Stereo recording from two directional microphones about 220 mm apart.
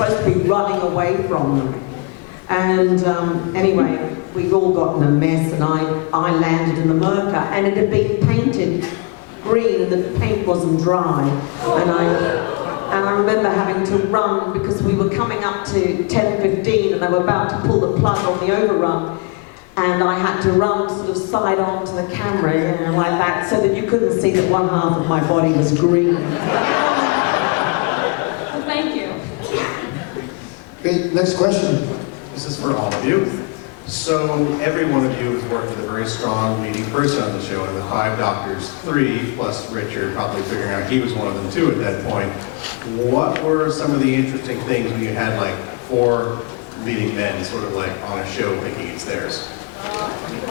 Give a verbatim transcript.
supposed to be running away from them. And um, anyway, we'd all gotten a mess, and I, I landed in the Merca, and it had been painted green, and the paint wasn't dry. And I, and I remember having to run, because we were coming up to ten fifteen, and they were about to pull the plug on the overrun. And I had to run sort of side on to the camera, you know, like that, so that you couldn't see that one half of my body was green. Well, thank you. Okay, next question. This is for all of you. So every one of you has worked with a very strong leading person on the show, and the five doctors, three, plus Richard, probably figuring out he was one of them too at that point. What were some of the interesting things when you had like four leading men sort of like on a show thinking it's theirs?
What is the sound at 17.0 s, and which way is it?
A man's voice, 20° left (ahead or behind).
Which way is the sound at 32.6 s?
25° left (ahead or behind).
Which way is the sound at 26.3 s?
15° left (ahead or behind).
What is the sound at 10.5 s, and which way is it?
Speech, 20° left (ahead or behind).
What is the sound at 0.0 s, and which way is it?
A man's voice, 20° left (ahead or behind).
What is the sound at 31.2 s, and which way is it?
A man's voice, 20° left (ahead or behind).